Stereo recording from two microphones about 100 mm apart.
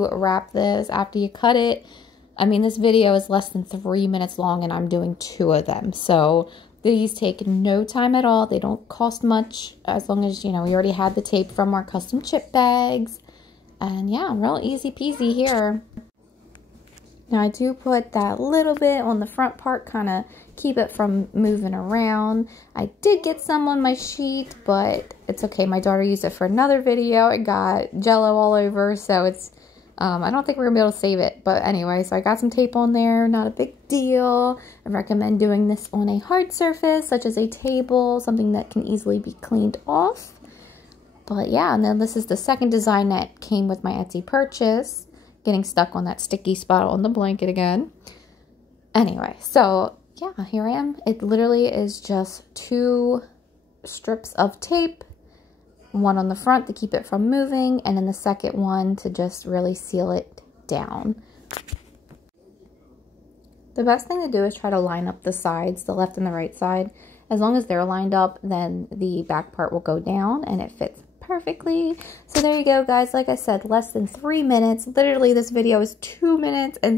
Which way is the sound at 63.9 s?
30° left (ahead or behind).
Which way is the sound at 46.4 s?
60° left (ahead or behind).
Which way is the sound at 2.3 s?
60° left (ahead or behind).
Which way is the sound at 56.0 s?
30° left (ahead or behind).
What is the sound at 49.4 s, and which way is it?
A woman's voice, 40° left (ahead or behind).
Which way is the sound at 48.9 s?
55° left (ahead or behind).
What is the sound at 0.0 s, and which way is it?
A woman's voice, 35° left (ahead or behind).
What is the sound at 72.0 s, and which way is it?
A woman's voice, 30° left (ahead or behind).